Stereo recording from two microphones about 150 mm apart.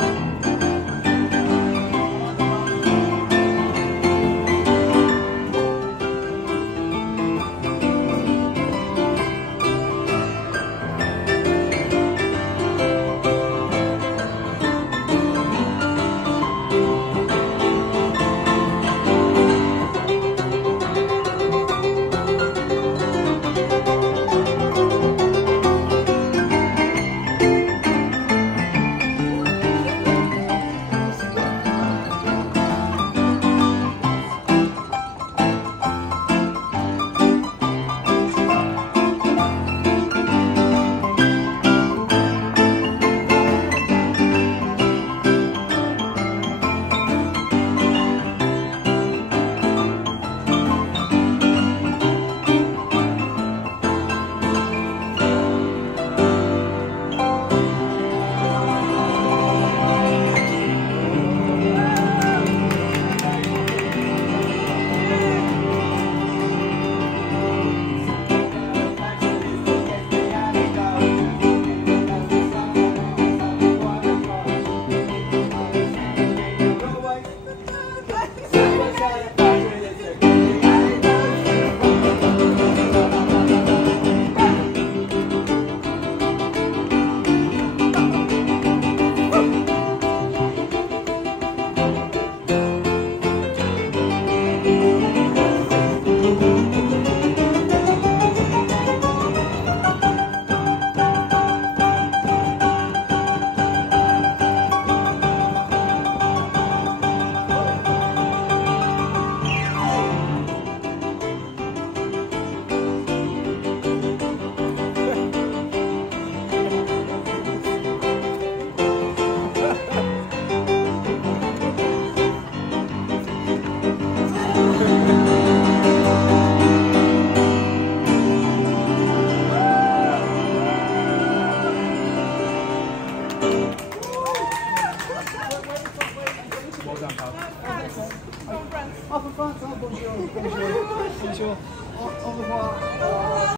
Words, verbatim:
Au revoir.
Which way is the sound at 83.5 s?
50° left (ahead or behind).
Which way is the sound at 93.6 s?
55° left (ahead or behind).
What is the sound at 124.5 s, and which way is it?
Music, 40° left (ahead or behind).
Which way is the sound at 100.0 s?
50° left (ahead or behind).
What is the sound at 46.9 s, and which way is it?
Music, 50° left (ahead or behind).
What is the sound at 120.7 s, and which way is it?
Music, 50° left (ahead or behind).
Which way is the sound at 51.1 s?
50° left (ahead or behind).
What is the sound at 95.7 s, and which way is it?
Music, 50° left (ahead or behind).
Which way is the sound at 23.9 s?
50° left (ahead or behind).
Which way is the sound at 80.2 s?
55° left (ahead or behind).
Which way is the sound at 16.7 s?
45° left (ahead or behind).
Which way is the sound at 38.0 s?
50° left (ahead or behind).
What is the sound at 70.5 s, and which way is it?
Music, 55° left (ahead or behind).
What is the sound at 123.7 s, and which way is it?
Music, 30° left (ahead or behind).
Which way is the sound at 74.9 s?
65° left (ahead or behind).